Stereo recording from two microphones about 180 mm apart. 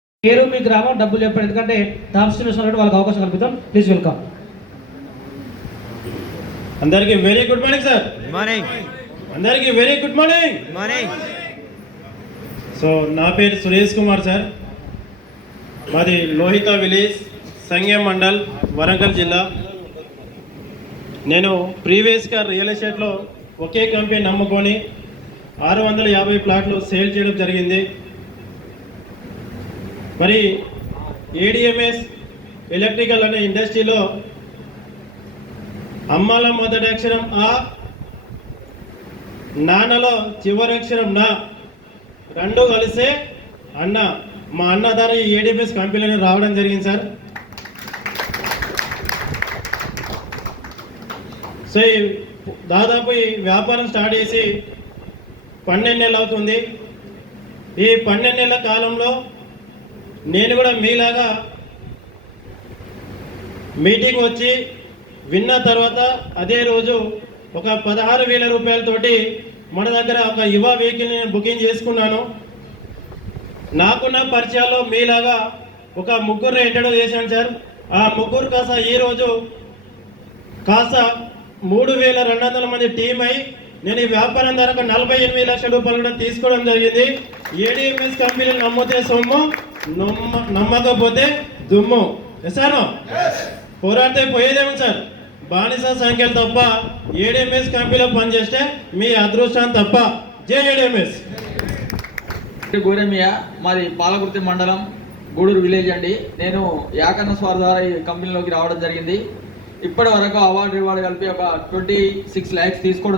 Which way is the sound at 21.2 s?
40° right (ahead or behind).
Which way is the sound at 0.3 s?
45° left (ahead or behind).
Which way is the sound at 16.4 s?
25° left (ahead or behind).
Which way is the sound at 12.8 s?
45° left (ahead or behind).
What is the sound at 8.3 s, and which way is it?
Speech, 5° right (ahead or behind).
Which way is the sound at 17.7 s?
5° left (ahead or behind).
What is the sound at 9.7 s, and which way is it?
Speech, 50° left (ahead or behind).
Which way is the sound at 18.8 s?
25° right (ahead or behind).